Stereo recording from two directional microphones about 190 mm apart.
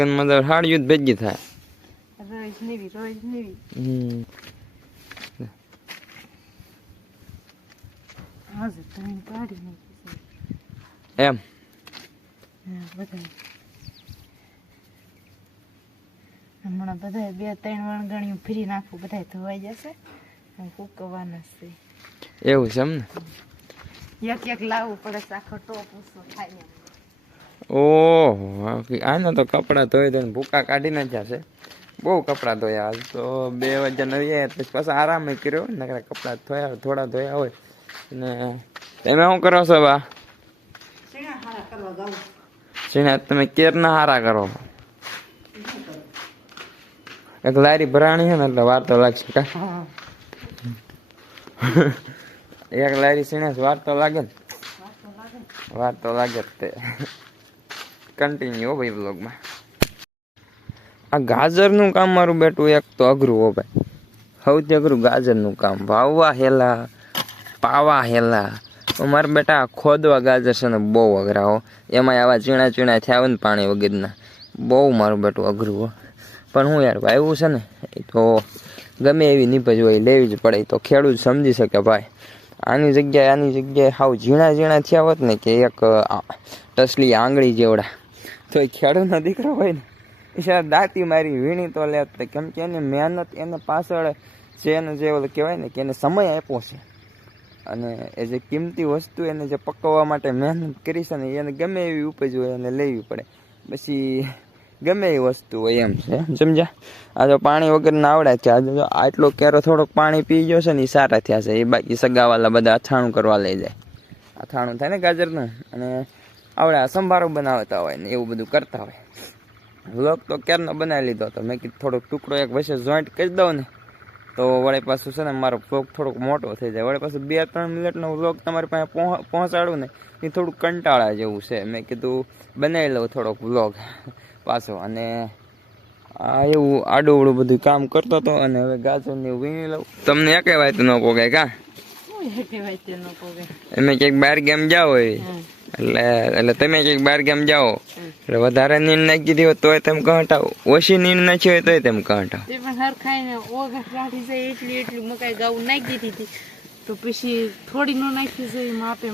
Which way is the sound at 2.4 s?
10° right (ahead or behind).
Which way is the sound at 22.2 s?
5° left (ahead or behind).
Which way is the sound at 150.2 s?
20° right (ahead or behind).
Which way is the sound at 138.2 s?
55° right (ahead or behind).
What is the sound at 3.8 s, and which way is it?
Speech, 25° left (ahead or behind).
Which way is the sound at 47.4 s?
15° right (ahead or behind).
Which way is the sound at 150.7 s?
5° right (ahead or behind).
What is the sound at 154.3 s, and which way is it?
Speech, 60° right (ahead or behind).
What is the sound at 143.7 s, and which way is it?
Speech, 5° right (ahead or behind).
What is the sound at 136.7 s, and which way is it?
Speech, 5° left (ahead or behind).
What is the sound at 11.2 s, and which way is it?
Speech, 5° left (ahead or behind).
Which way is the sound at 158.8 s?
20° right (ahead or behind).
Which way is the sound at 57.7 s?
Centre (ahead or behind).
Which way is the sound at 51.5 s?
5° right (ahead or behind).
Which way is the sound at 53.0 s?
20° right (ahead or behind).